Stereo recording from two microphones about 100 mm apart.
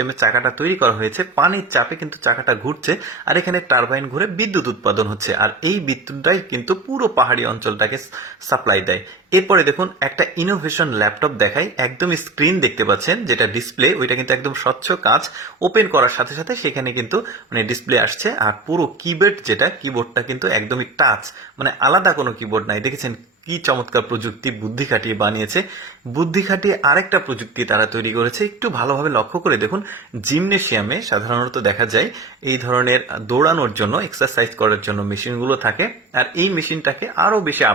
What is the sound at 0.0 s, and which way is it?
Speech, 30° right (ahead or behind).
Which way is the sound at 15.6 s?
20° right (ahead or behind).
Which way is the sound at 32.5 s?
20° right (ahead or behind).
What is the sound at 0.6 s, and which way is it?
Speech, 20° right (ahead or behind).